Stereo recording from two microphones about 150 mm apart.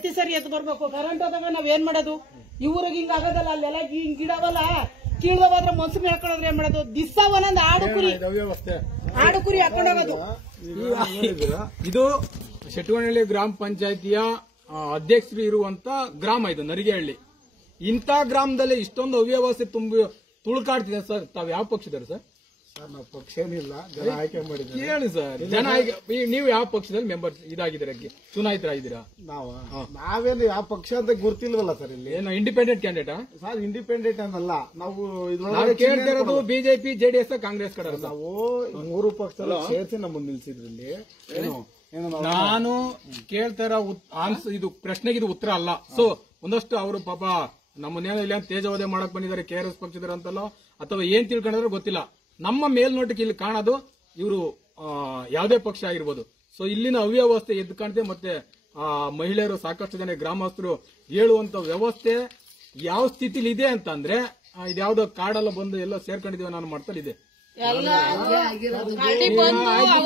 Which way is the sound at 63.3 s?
Centre (ahead or behind).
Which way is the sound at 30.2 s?
20° left (ahead or behind).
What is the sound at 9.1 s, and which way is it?
Speech, 55° right (ahead or behind).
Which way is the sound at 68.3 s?
60° right (ahead or behind).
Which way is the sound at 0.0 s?
65° right (ahead or behind).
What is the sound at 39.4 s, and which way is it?
Speech, 15° right (ahead or behind).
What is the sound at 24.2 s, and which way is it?
A man's voice, 10° left (ahead or behind).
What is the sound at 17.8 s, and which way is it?
A man's voice, 10° right (ahead or behind).